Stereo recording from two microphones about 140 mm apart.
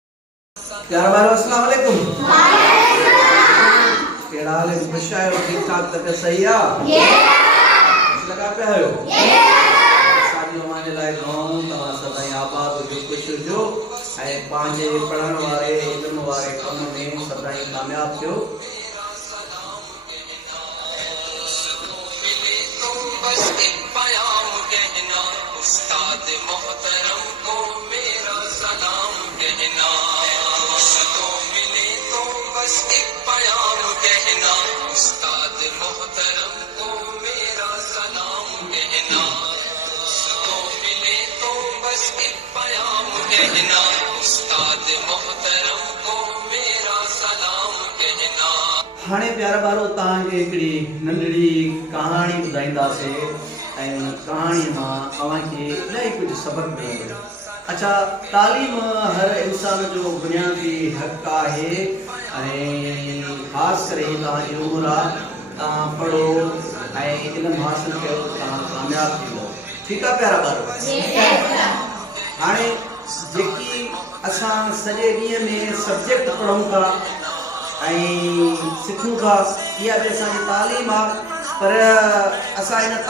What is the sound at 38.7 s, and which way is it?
Music, 45° right (ahead or behind).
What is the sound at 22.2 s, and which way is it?
Music, 35° right (ahead or behind).